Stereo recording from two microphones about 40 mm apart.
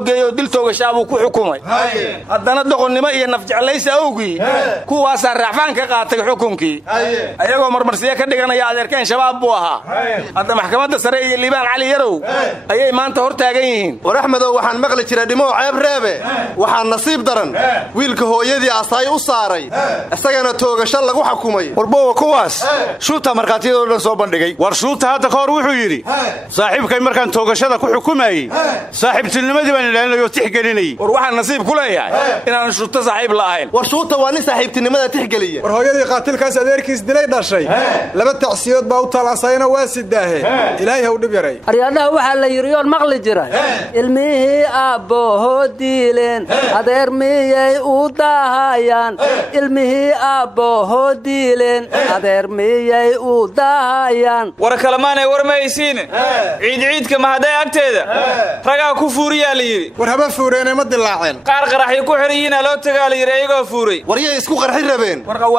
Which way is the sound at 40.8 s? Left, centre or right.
Centre.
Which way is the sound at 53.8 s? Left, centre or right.
Left.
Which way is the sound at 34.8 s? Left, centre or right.
Left.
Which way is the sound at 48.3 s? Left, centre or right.
Centre.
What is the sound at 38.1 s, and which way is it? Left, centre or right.
A man's voice, centre.